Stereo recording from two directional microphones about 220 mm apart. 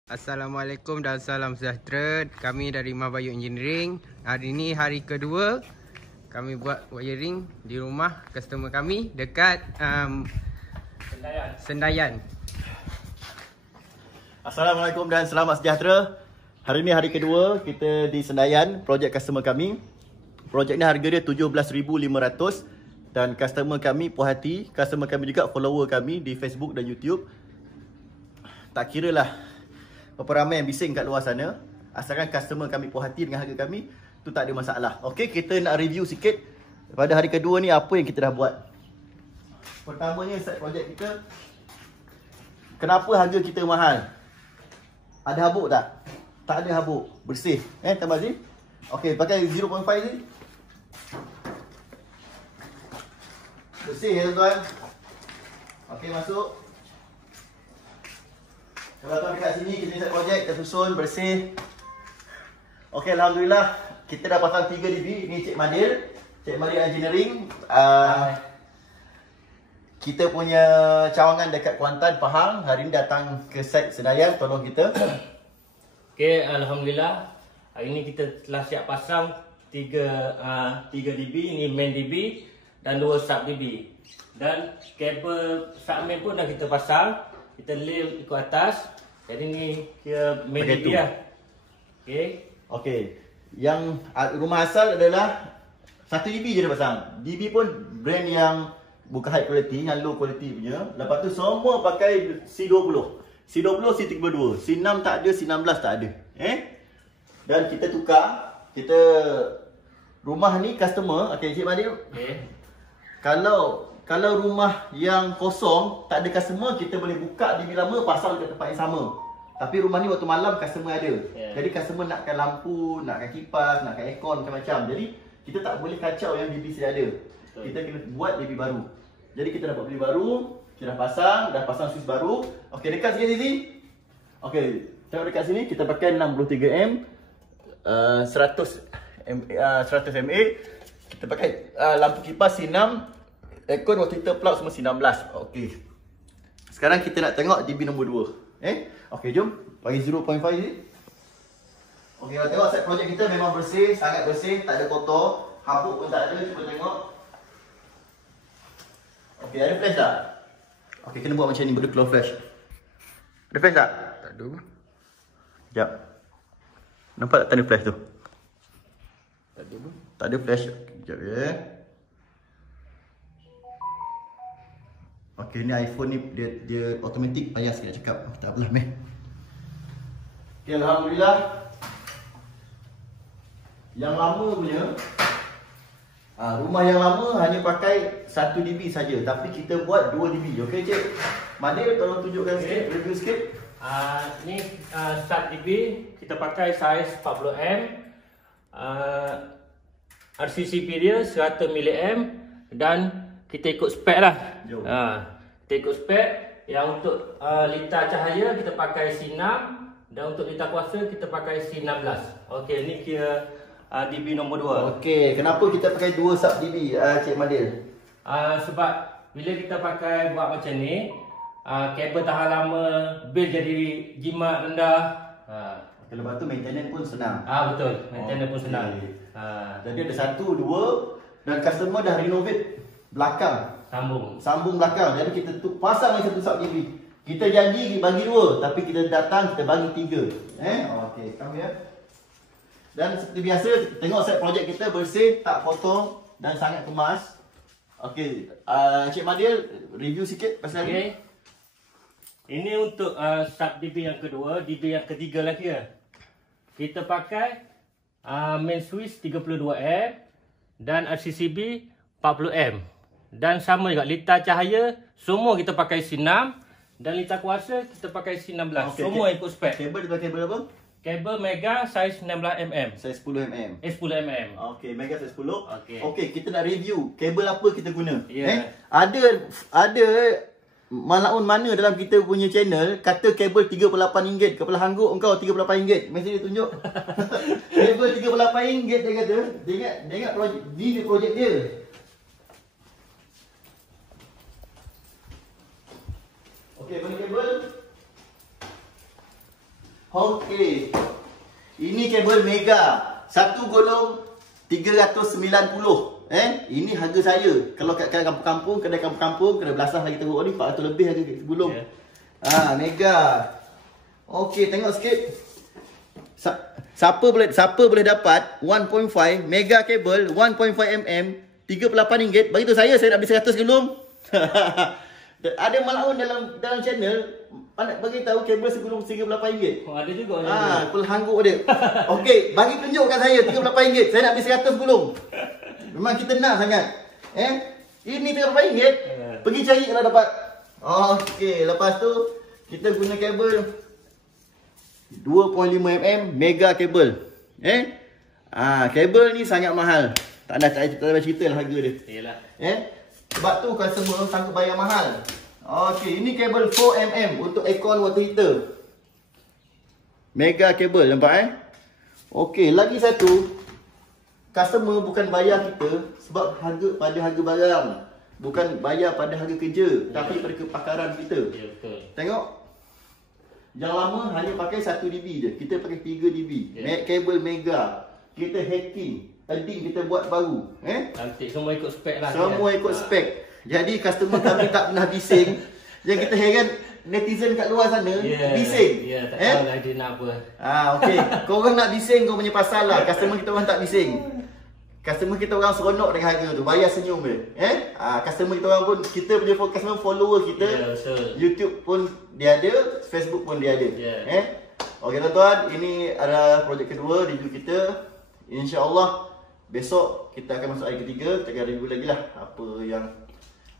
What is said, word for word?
Assalamualaikum dan salam sejahtera. Kami dari Mabayu Engineering. Hari ini hari kedua kami buat wiring di rumah customer kami dekat um, Sendayan. Sendayan. Assalamualaikum dan selamat sejahtera. Hari ini hari kedua kita di Sendayan, projek customer kami. Projek ni harga dia tujuh belas ribu lima ratus dan customer kami puas hati. Customer kami juga follower kami di Facebook dan YouTube. Tak kira lah berapa ramai yang bising kat luar sana, asalkan customer kami puas hati dengan harga kami, tu tak ada masalah. Okey, kita nak review sikit pada hari kedua ni apa yang kita dah buat. Pertamanya set projek kita. Kenapa harga kita mahal? Ada habuk tak? Tak ada habuk, bersih. Eh, tambah Azim. Okey, pakai zero point five ni. Bersih ya tuan-tuan. Okey, masuk. Kalau tuan dekat sini, kita set projek, kita susun, bersih. Okey, Alhamdulillah. Kita dah pasang tiga D B. Ini Cik Madil. Cik Madil Engineering. Uh, kita punya cawangan dekat Kuantan, Pahang. Hari ini datang ke site Sendayan, tolong kita. Okey, Alhamdulillah. Hari ini kita telah siap pasang tiga, uh, tiga D B. Ini main D B dan dua sub D B. Dan kabel sub main pun dah kita pasang. Kita lay ikut atas. Jadi ni kira main D B lah. Okey. Okey. Yang rumah asal adalah satu D B je dia pasang. D B pun brand yang bukan high quality, yang low quality punya. Lepas tu semua pakai C dua puluh. C dua puluh, C tiga puluh dua. C enam tak ada, C enam belas tak ada. Eh? Dan kita tukar. Kita rumah ni customer. Okey, Cik Madil. Okey. Kalau Kalau rumah yang kosong, tak ada customer, kita boleh buka D B lama, pasang dekat tempat yang sama. Tapi rumah ni waktu malam customer ada. Yeah. Jadi customer nakkan lampu, nakkan kipas, nakkan aircon macam-macam. Jadi kita tak boleh kacau yang D B sedia ada. Betul. Kita kena buat D B baru. Jadi kita dapat beli baru, kita dah pasang, dah pasang switch baru. Okey, dekat sikit Zizi. Okey, tengok dekat sini kita pakai enam puluh tiga M, uh, seratus milliampere. Kita pakai uh, lampu kipas C enam. Aircon, water heater, plug semua C enam belas. Okey. Sekarang kita nak tengok D B nombor dua. Eh? Okey, jom. Bagi zero point five ni. Okey, kalau tengok set projek kita memang bersih, sangat bersih, tak ada kotor, habuk pun tak ada. Cuba tengok. Okey, ada flash tak? Okey, kena buat macam ni, benda keluar flash. Ada flash tak? Tak ada. Sekejap. Nampak tak tanda flash tu? Tak ada. Tak ada flash. Sekejap ya. Okey, ni iPhone ni dia dia automatik, payah sikit nak cakap. Tak apalah meh. Okey, Alhamdulillah. Yang lama punya ah, rumah yang lama hanya pakai satu D B saja, tapi kita buat dua D B. Okey, Cik Madil, tolong tunjukkan okay. sikit, review sikit. Ah, uh, ni uh, sub D B kita pakai saiz empat puluh M. Uh, R C C P dia seratus miliampere dan kita ikut spek lah. Ha, kita ikut spek. Yang untuk uh, litar cahaya kita pakai C enam dan untuk litar kuasa kita pakai C enam belas. Okey, ni kira uh, D B nombor dua. Okey, kenapa kita pakai dua sub D B, uh, Cik Madil? Uh, sebab bila kita pakai buat macam ni, uh, kabel tahan lama, bil jadi jimat rendah. Uh. Lepas tu maintenance pun senang. Ah betul, maintenance oh, pun senang. Okay. Uh. Jadi ada satu, dua, dan customer dah renovate belakang. Sambung. Sambung belakang. Jadi kita tu pasang lagi satu sub D B. Kita janji bagi dua, tapi kita datang kita bagi tiga. Eh, okey, come here. Dan seperti biasa, tengok set projek kita bersih, tak kotor dan sangat kemas. Okey, uh, Cik Madil review sikit pasal okay. ni. Ini untuk uh, sub D B yang kedua, D B yang ketiga lagi ya. Kita pakai uh, main switch tiga puluh dua ampere dan R C C B empat puluh ampere. Dan sama juga litar cahaya semua kita pakai C enam dan litar kuasa kita pakai C enam belas. Okay, semua ikut spek. Kabel dia kabel apa? Kabel Mega saiz enam belas milimeter. Saiz sepuluh milimeter. Eh sepuluh milimeter. Okey, Mega saiz sepuluh. Okey. Okey, kita nak review kabel apa kita guna. Yeah. Eh, ada ada malaun mana dalam kita punya channel kata kabel tiga puluh lapan ringgit, kepala hangguk engkau tiga puluh lapan ringgit. Mesti dia tunjuk. Kabel tiga puluh lapan ringgit dia kata. Dia ingat dia ingat projek ni projek dia. Okey, mana kabel? Okey. Ini kabel Mega satu golong tiga ratus sembilan puluh. Eh, ini harga saya. Kalau kat kampung-kampung, kedai kampung-kampung, kedai belasah lagi teruk ni empat ratus lebih harga gulung. Yeah. Ah, Mega. Okey, tengok sikit. Sa siapa boleh siapa boleh dapat one point five Mega kabel one point five milimeter tiga puluh lapan ringgit. Bagi tu saya saya nak beli seratus gulung. Ada malaun dalam dalam channel bagi tahu kabel segulung tiga puluh lapan ringgit. Oh, ada juga. Ah, kepala hangguk dia. Okey, bagi tunjukkan saya tiga puluh lapan ringgit. Saya nak beli seratus gulung. Memang kita nak sangat. Eh, ini tiga puluh lapan ringgit. Yeah. Pergi cari kalau dapat. Okey, lepas tu kita guna kabel dua koma lima milimeter Mega kabel. Eh? Ah, kabel ni sangat mahal. Tak ada tak ada cerita lah harga dia. Yalah. Eh? Sebab tu customer sanggup bayar mahal. Okey, ini kabel empat milimeter untuk aircon water heater. Mega kabel, nampak eh? Okey, lagi satu. Customer bukan bayar kita sebab harga pada harga barang. Bukan bayar pada harga kerja, ya, tapi pada kepakaran kita. Ya, betul. Tengok. Yang lama hanya pakai satu D B je. Kita pakai tiga D B. Ya. Kabel Mega. Kita hacking. Edding kita buat baru. Eh? Cantik. Semua ikut spek lah. Semua ikut ha. spek. Jadi customer kami tak pernah bising. Yang kita heran netizen kat luar sana yeah. bising. Ya, yeah, tak eh? tahu lah dia nak apa. Ah, okey. Kau orang nak bising kau punya pasal lah. Customer kita orang tak bising. Customer kita orang seronok dengan harga tu. Bayar senyum dia. Eh? Ah, customer kita orang pun, kita punya customer follower kita. Yeah, betul. YouTube pun dia ada, Facebook pun dia ada. Yeah. Eh? Okey tuan-tuan, ini adalah projek kedua review kita. InsyaAllah besok kita akan masuk hari ketiga. Kita akan review lagi lah apa yang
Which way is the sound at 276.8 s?
5° left (ahead or behind).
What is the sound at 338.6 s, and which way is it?
Speech, 5° left (ahead or behind).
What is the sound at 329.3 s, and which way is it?
A man's voice, 5° left (ahead or behind).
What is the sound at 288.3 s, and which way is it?
A man's voice, centre (ahead or behind).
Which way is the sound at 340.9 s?
Centre (ahead or behind).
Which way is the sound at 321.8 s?
Centre (ahead or behind).